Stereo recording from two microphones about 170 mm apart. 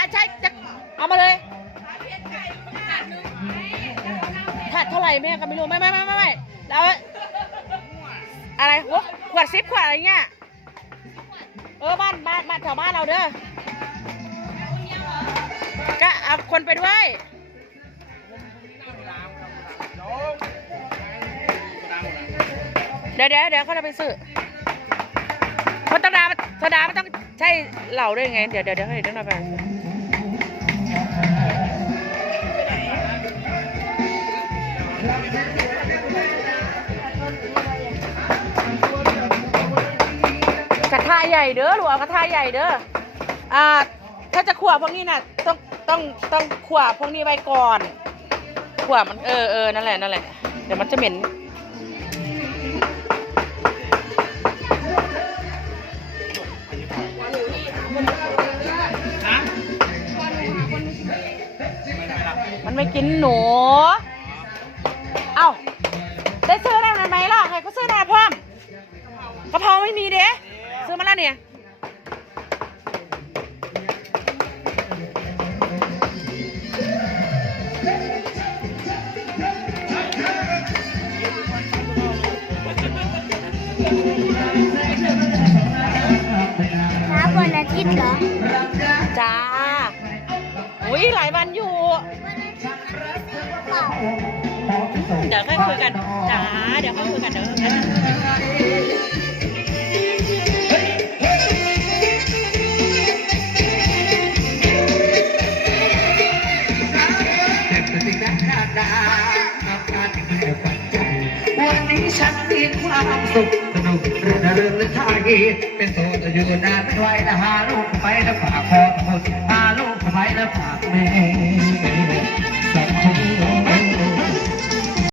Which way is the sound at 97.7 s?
60° left (ahead or behind).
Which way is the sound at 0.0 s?
25° left (ahead or behind).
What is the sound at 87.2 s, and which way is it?
Music, 10° right (ahead or behind).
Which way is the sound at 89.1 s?
20° left (ahead or behind).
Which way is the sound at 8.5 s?
15° left (ahead or behind).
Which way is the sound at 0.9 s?
30° left (ahead or behind).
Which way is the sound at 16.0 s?
20° left (ahead or behind).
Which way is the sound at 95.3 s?
40° left (ahead or behind).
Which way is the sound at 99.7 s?
50° left (ahead or behind).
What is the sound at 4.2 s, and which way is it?
Music, 35° left (ahead or behind).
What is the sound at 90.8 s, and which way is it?
Speech, 10° left (ahead or behind).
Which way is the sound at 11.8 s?
30° left (ahead or behind).